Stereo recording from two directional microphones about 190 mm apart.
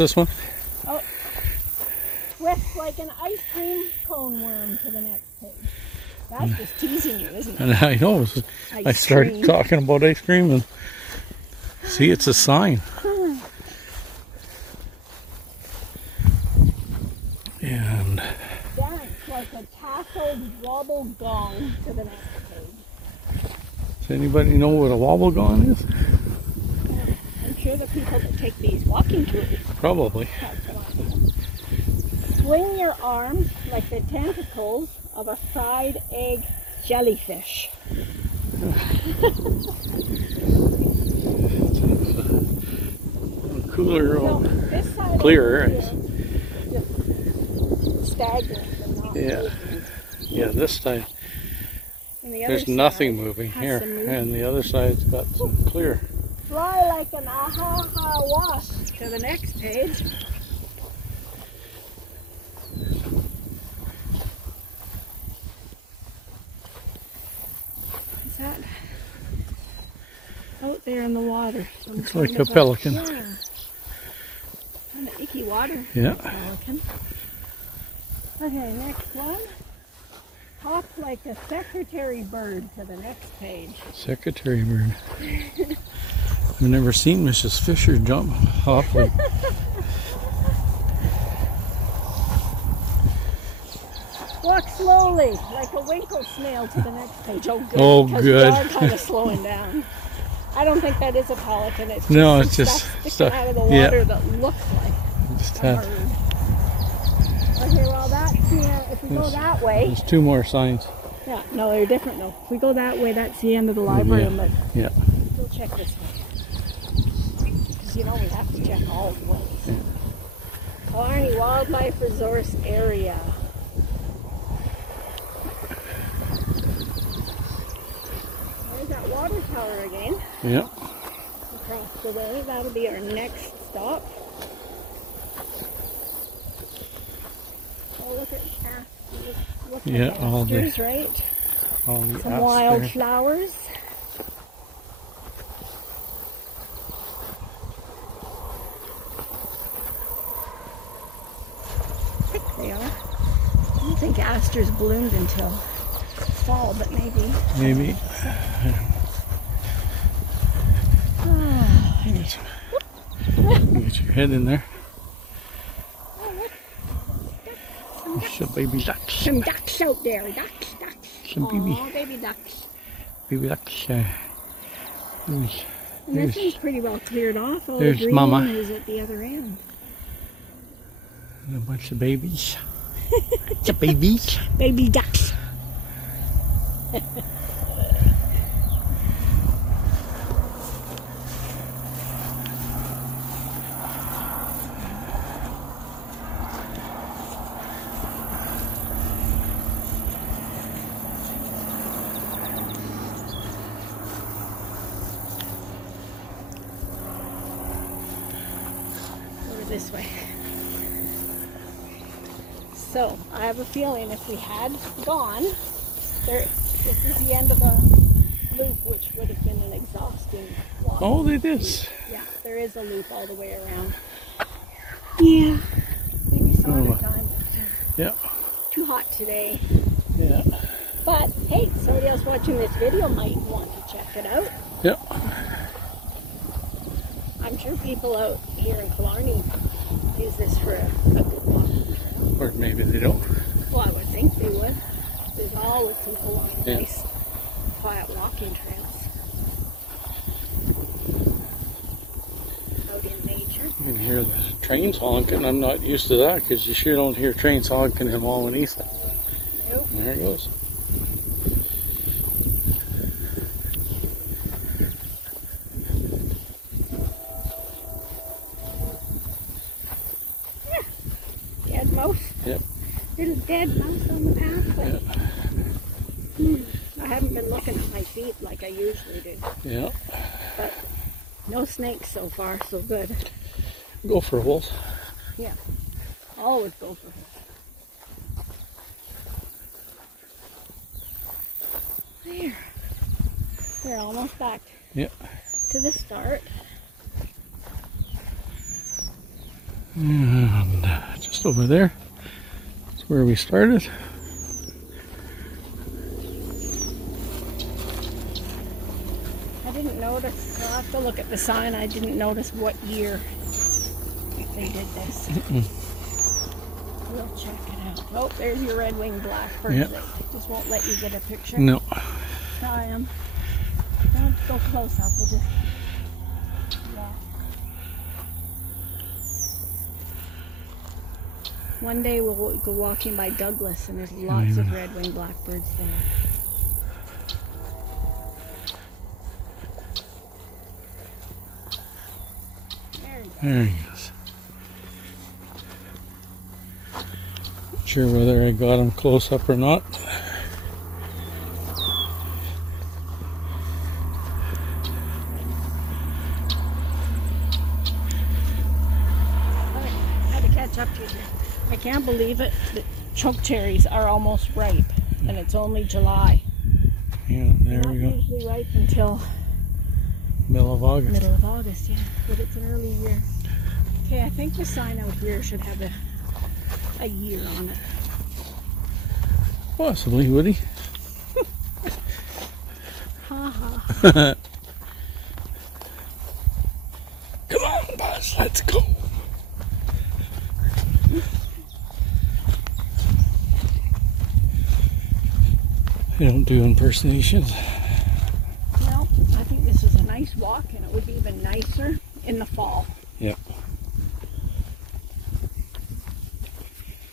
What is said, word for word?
This one? Oh, with like an ice cream cone worm to the next page. That's just teasing you, isn't it? And I know. I cream. started talking about ice cream and see, it's a sign. And that's like a tasseled wobble gong to the next page. Does anybody know what a wobble gong is? I'm sure the people that take these walking tours. Probably. Swing your arms like the tentacles of a fried egg jellyfish. Cooler, so this side clearer. Just stagnant and not yeah, moving. Yeah. This side, the there's side nothing moving here, and the other side's got some clear. Fly like an aha-ha wasp to the next page. Is that out there in the water? It's like a pelican. Yeah. Kind of icky water. Yeah. Pelican. Okay, next one. Hop like a secretary bird to the next page. Secretary bird. I've never seen Missus Fisher jump hop like. Walk slowly like a winkle snail to the next page. Oh, good. Oh, because good. Because kind of slowing down. I don't think that is a pelican. It's just no, it's just sticking stuff out of the water yeah. that looks like just a bird. Okay, well that's the, if we there's, go that way. There's two more signs. Yeah, no, they're different though. If we go that way, that's the end of the library. Yeah. But yeah. We'll check this way. Because you know we have to check all of them. Yeah. Killarney Wildlife Resource Area. There's that water tower again. Yeah. Across the way. That'll be our next stop. Oh, look at look yeah, at all asters, the right? All the some wildflowers. I think they are. I don't think asters bloomed until fall, but maybe. Maybe. Oh. Get your head in there. Some baby ducks. Some ducks out there. Ducks, ducks. Some baby. Aww, baby ducks. Baby ducks. Uh, there's, there's, this one's pretty well cleared off. All there's the green Mama. Is at the other end. And a bunch of babies. It's a babies. Baby ducks. This way. So I have a feeling if we had gone, there, this is the end of the loop, which would have been an exhausting walk. Oh, it is. Yeah, there is a loop all the way around. Yeah, maybe some other time. Yeah. Too hot today. Yeah. But hey, somebody else watching this video might want to check it out. Yeah. I'm sure people out here in Killarney use this for a, a good walk. Or maybe they don't. Well, I would think they would. There's always people on yeah. nice, quiet walking trails. Out in nature. You can hear the trains honking. I'm not used to that because you sure don't hear trains honking in Mawinisa. Nope. There it goes. Mouse. Yep. Little dead mouse on the pathway. Yep. Hmm. I haven't been looking at my feet like I usually do. Yeah. But no snakes so far, so good. Go for holes. Yeah. Always go for holes. There. We're almost back yep. to the start. And uh, just over there, that's where we started. I didn't notice, I'll have to look at the sign, I didn't notice what year they did this. Mm-mm. We'll check it out. Oh, there's your red-winged blackbird. Yep. They just won't let you get a picture. No. Try them. Don't go close up, we'll just... One day we'll go walking by Douglas and there's lots of red-winged blackbirds there. There he goes. There he is. Not sure whether I got him close up or not. I had to catch up to you. I can't believe it, the choke cherries are almost ripe, and it's only July. Yeah, there we go. Not usually ripe until middle of August. Middle of August, yeah, but it's an early year. Okay, I think the sign out here should have a, a year on it. Possibly, would he? Ha ha. Come on, Buzz, let's go. I don't do impersonations. Well, I think this is a nice walk, and it would be even nicer in the fall. Yep.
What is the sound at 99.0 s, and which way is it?
Speech, 40° right (ahead or behind).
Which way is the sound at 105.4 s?
15° right (ahead or behind).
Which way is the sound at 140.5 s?
50° right (ahead or behind).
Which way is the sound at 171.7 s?
55° left (ahead or behind).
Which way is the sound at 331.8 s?
50° right (ahead or behind).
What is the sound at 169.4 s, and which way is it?
Speech, 50° left (ahead or behind).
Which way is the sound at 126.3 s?
25° right (ahead or behind).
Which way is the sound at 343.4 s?
5° left (ahead or behind).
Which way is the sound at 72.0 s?
10° left (ahead or behind).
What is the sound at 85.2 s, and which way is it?
Speech, 60° right (ahead or behind).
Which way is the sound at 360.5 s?
45° right (ahead or behind).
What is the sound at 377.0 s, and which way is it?
Speech, 55° right (ahead or behind).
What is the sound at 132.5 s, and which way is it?
Speech, 45° right (ahead or behind).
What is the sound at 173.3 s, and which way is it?
Speech, centre (ahead or behind).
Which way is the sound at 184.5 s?
40° left (ahead or behind).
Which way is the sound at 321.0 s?
50° right (ahead or behind).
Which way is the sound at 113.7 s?
25° right (ahead or behind).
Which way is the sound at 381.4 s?
50° right (ahead or behind).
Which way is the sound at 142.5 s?
35° right (ahead or behind).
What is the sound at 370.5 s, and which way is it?
Speech, 15° left (ahead or behind).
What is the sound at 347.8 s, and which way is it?
Speech, 30° left (ahead or behind).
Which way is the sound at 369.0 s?
40° right (ahead or behind).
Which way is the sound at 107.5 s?
50° right (ahead or behind).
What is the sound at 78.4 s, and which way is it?
Speech, 50° right (ahead or behind).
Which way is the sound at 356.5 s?
25° left (ahead or behind).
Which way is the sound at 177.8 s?
Centre (ahead or behind).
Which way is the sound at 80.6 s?
45° right (ahead or behind).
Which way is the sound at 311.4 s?
50° right (ahead or behind).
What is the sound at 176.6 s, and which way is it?
Speech, 50° left (ahead or behind).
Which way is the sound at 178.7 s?
45° left (ahead or behind).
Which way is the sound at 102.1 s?
5° right (ahead or behind).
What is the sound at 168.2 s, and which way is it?
Speech, centre (ahead or behind).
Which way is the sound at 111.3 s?
35° right (ahead or behind).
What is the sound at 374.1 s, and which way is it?
Speech, 50° right (ahead or behind).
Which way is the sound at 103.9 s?
45° right (ahead or behind).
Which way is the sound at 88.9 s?
50° right (ahead or behind).